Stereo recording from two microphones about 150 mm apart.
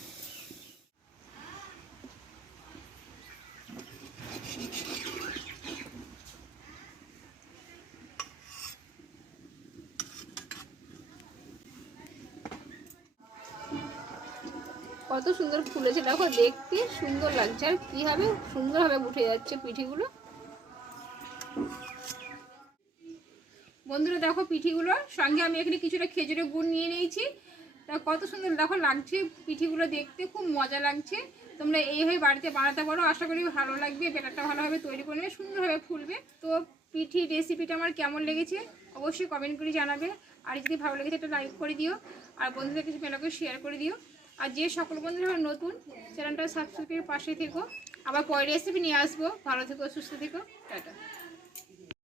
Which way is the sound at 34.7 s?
5° left (ahead or behind).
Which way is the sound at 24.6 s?
5° left (ahead or behind).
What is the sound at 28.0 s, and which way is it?
A woman's voice, 5° left (ahead or behind).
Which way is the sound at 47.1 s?
Centre (ahead or behind).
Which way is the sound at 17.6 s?
30° right (ahead or behind).